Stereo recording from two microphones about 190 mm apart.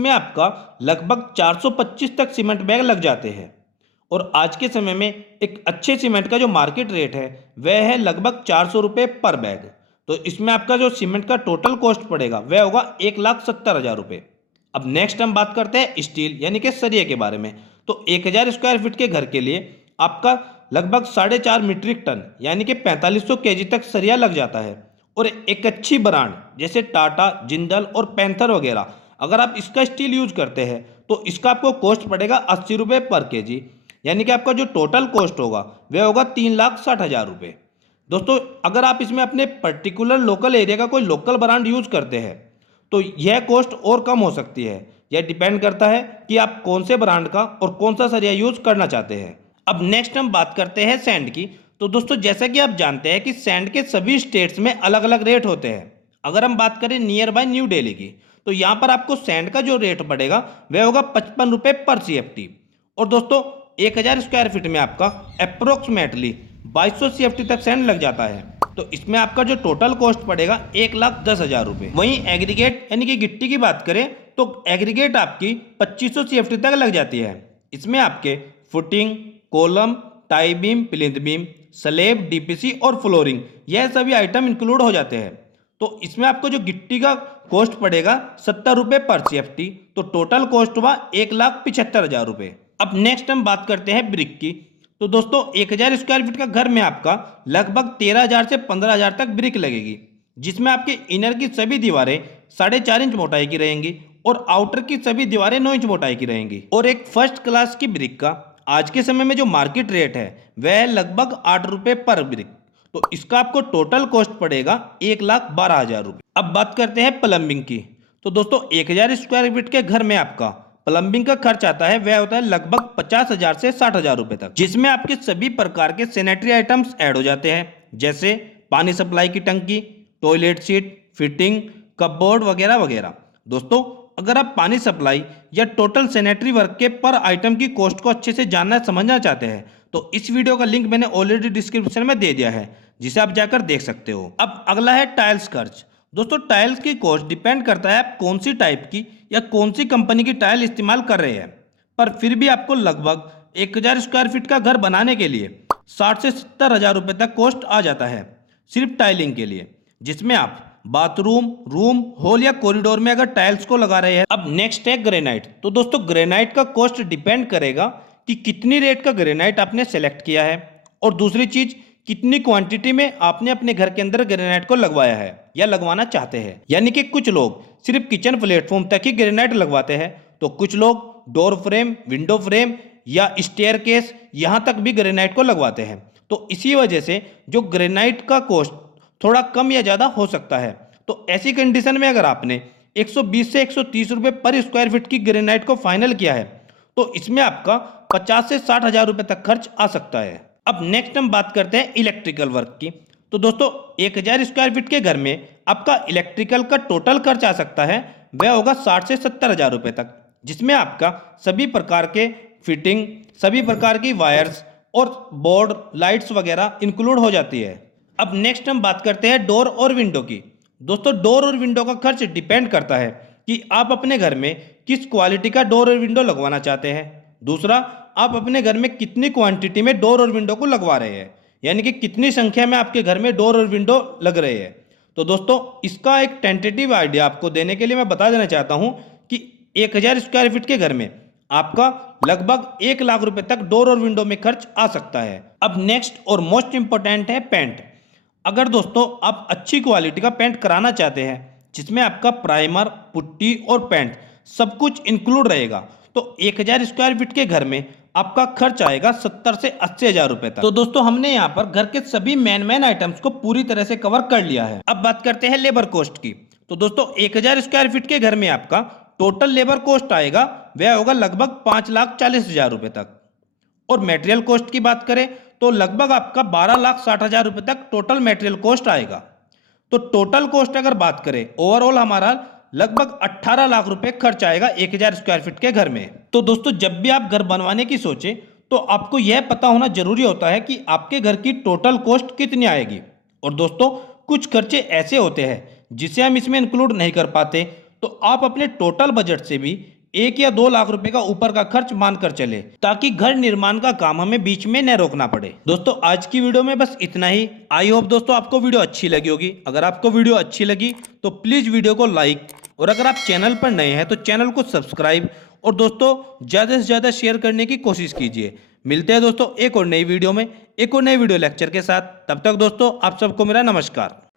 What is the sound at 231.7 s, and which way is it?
A man's voice, 45° left (ahead or behind).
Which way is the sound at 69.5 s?
45° left (ahead or behind).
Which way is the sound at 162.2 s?
55° left (ahead or behind).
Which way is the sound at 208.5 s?
45° left (ahead or behind).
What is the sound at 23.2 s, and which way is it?
A man's voice, 35° left (ahead or behind).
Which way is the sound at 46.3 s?
40° left (ahead or behind).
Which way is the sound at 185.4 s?
45° left (ahead or behind).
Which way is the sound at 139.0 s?
55° left (ahead or behind).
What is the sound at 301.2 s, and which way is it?
A man's voice, 40° left (ahead or behind).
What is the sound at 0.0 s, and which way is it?
A man's voice, 35° left (ahead or behind).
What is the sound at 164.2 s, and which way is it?
A man's voice, 35° left (ahead or behind).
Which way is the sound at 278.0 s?
50° left (ahead or behind).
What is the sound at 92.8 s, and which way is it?
A man's voice, 40° left (ahead or behind).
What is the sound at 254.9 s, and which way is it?
A man's voice, 45° left (ahead or behind).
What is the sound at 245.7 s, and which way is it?
A man's voice, 30° left (ahead or behind).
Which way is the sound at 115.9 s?
45° left (ahead or behind).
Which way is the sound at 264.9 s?
50° left (ahead or behind).